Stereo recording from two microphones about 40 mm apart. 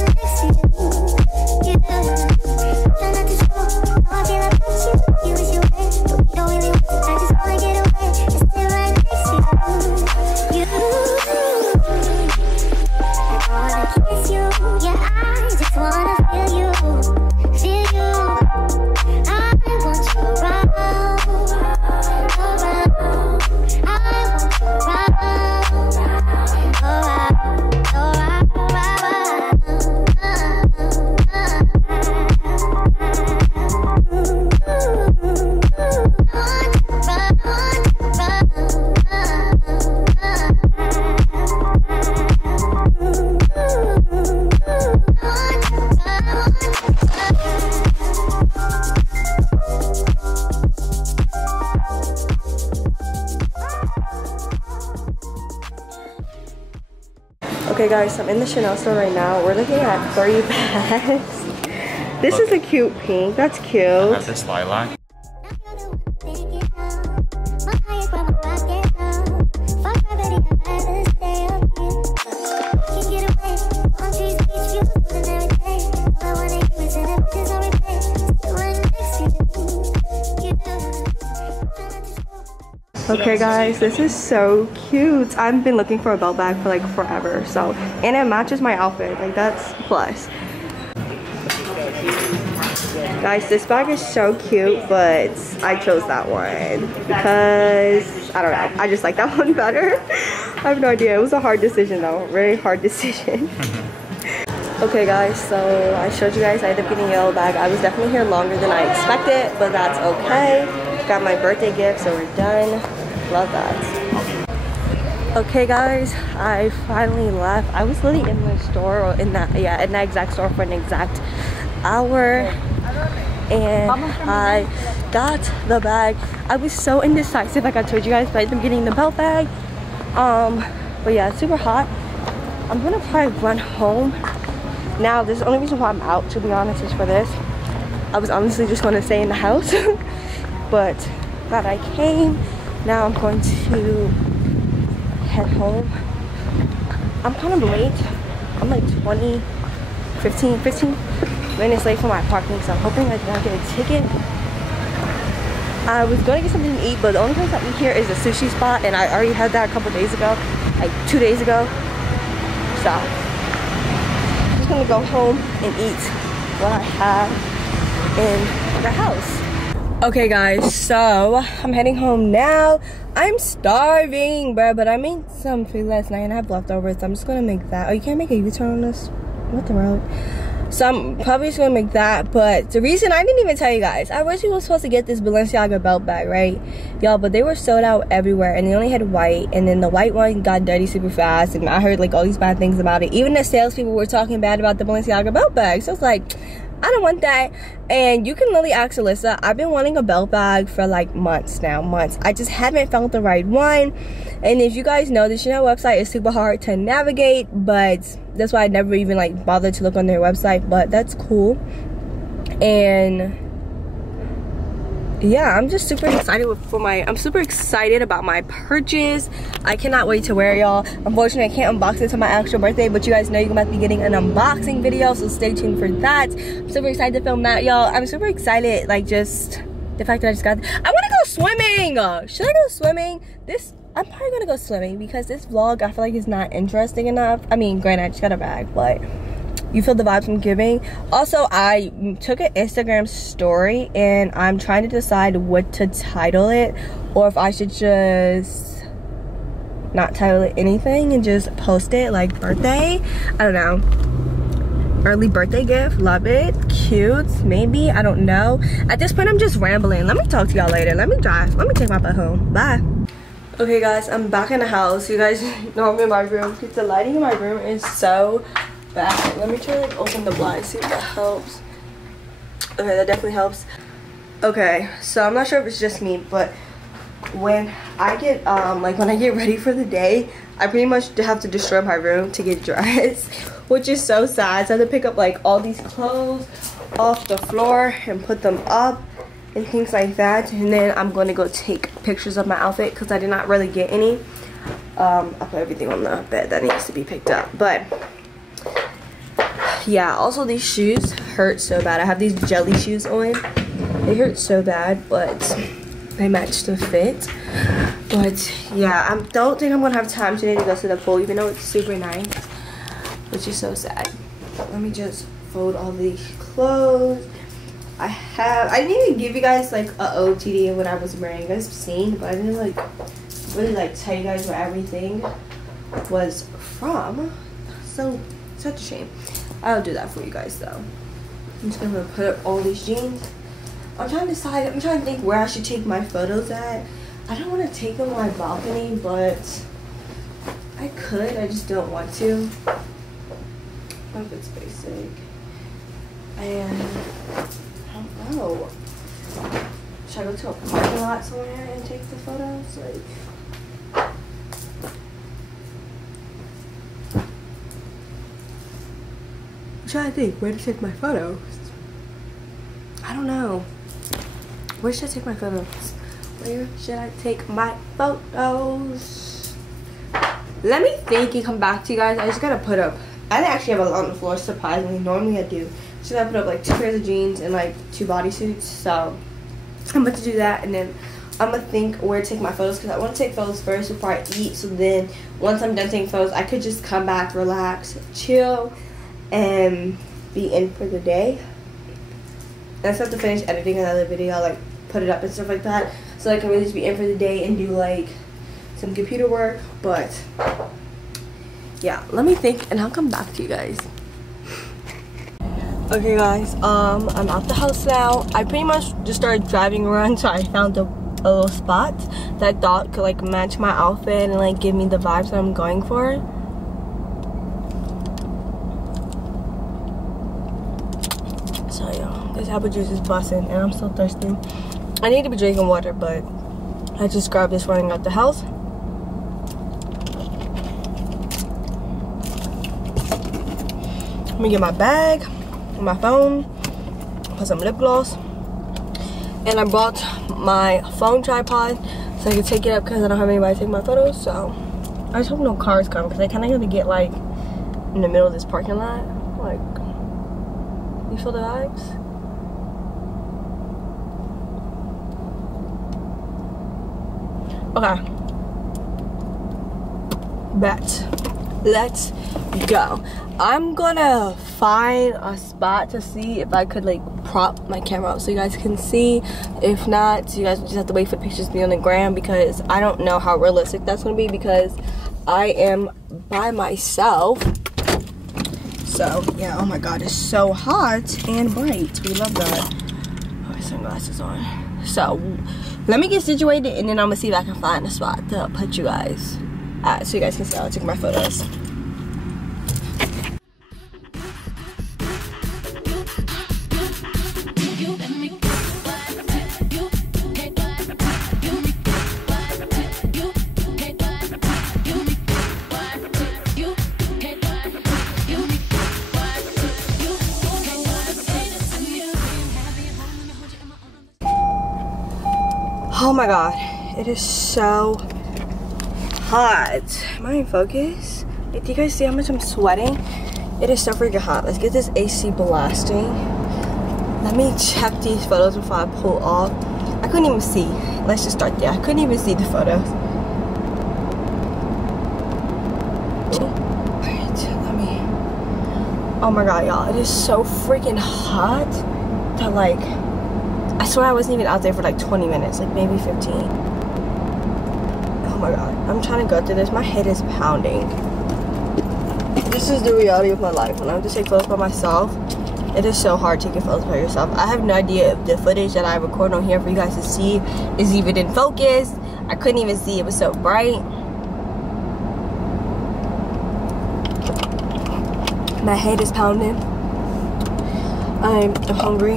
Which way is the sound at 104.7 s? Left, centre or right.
Centre.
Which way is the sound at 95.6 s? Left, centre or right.
Centre.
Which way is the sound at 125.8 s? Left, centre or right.
Centre.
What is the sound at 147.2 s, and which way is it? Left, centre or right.
Speech, centre.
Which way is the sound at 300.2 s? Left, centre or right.
Centre.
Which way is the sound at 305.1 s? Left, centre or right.
Centre.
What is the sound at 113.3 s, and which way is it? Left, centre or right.
Music, centre.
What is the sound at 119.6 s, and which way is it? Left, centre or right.
Speech, centre.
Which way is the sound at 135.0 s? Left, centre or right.
Centre.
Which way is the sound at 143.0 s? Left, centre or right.
Centre.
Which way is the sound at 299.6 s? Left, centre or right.
Centre.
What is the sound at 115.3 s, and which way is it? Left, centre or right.
A woman's voice, centre.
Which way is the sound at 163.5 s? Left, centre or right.
Centre.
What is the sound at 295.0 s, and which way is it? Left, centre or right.
Speech, centre.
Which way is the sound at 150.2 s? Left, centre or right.
Centre.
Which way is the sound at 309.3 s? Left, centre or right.
Centre.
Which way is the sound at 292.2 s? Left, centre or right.
Centre.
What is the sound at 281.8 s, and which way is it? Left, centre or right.
A woman's voice, centre.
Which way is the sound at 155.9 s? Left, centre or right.
Centre.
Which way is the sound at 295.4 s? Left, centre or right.
Centre.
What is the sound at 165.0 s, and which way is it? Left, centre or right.
Speech, centre.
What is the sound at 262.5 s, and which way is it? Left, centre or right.
A woman's voice, centre.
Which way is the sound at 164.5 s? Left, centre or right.
Centre.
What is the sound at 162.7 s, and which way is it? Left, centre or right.
Music, centre.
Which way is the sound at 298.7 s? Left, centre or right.
Centre.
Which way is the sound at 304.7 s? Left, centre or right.
Left.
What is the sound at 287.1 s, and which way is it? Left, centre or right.
Speech, centre.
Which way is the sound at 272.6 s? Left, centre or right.
Centre.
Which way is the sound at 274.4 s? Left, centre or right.
Centre.